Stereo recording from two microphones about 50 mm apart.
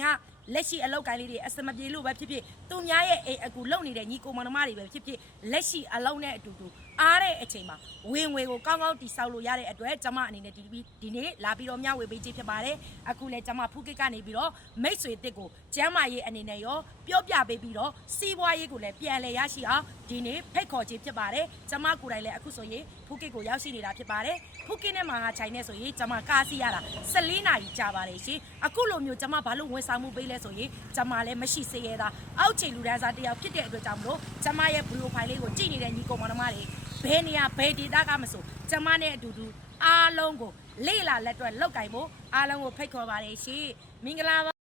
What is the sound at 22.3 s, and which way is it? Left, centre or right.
Speech, right.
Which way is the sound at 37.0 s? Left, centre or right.
Right.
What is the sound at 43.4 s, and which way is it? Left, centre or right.
Speech, right.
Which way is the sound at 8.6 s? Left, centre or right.
Right.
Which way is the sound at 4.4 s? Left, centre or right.
Right.